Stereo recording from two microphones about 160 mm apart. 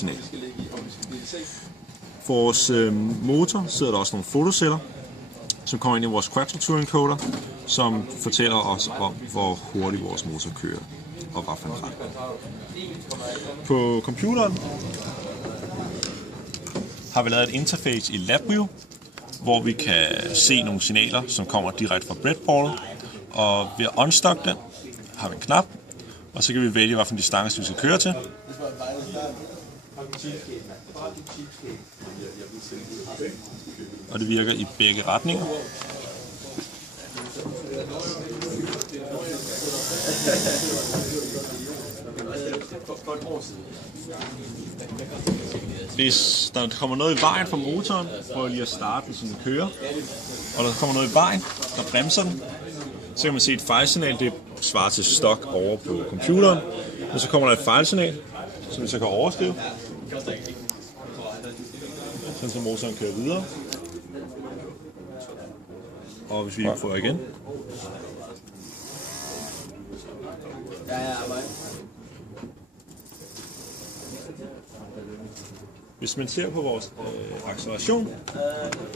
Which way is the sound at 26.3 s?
50° left (ahead or behind).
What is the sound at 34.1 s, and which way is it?
A man's voice, 30° left (ahead or behind).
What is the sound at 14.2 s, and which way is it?
Speech, 55° left (ahead or behind).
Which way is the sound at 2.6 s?
35° left (ahead or behind).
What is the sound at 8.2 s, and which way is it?
Speech, 40° left (ahead or behind).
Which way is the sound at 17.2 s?
80° left.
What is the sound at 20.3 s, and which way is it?
Speech, 55° left (ahead or behind).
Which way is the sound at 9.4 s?
25° left (ahead or behind).